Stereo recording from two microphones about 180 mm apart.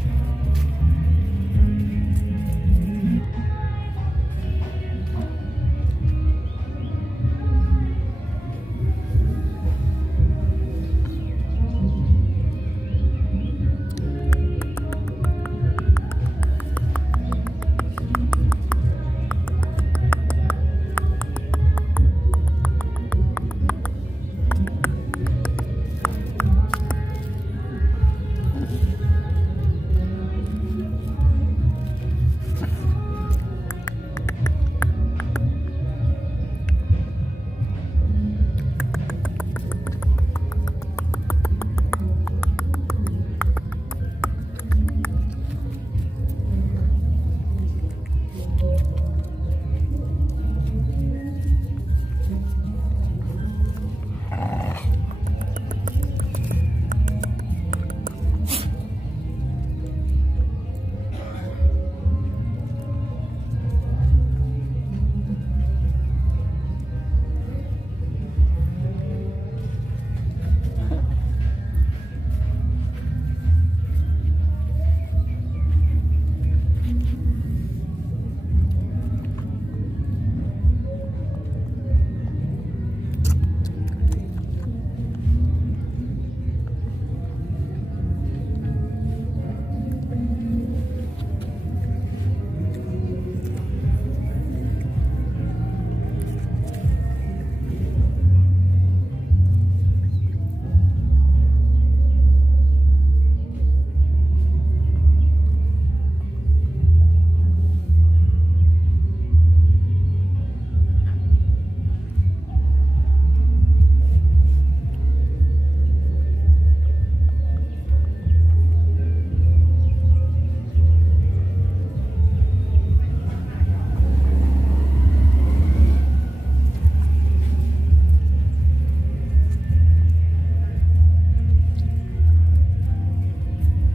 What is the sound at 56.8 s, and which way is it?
Music, 45° right (ahead or behind).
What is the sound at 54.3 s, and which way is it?
Dog, 10° left (ahead or behind).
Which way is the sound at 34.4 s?
10° left (ahead or behind).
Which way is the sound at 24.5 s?
10° left (ahead or behind).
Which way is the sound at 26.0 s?
10° left (ahead or behind).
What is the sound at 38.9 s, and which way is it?
Finger snapping, 10° left (ahead or behind).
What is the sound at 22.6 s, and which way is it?
Music, 10° left (ahead or behind).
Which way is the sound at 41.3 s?
15° left (ahead or behind).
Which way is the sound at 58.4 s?
30° right (ahead or behind).